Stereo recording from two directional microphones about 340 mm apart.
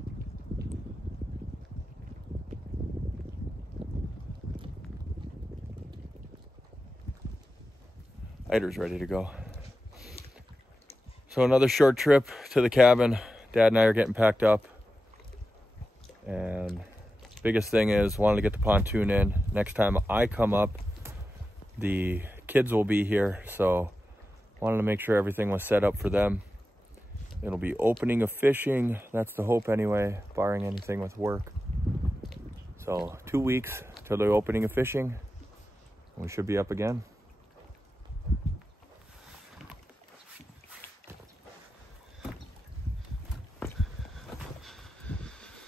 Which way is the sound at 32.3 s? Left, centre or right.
Centre.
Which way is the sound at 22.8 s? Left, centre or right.
Centre.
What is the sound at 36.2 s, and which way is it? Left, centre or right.
Speech, centre.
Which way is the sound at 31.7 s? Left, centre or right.
Centre.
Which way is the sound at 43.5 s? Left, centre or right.
Centre.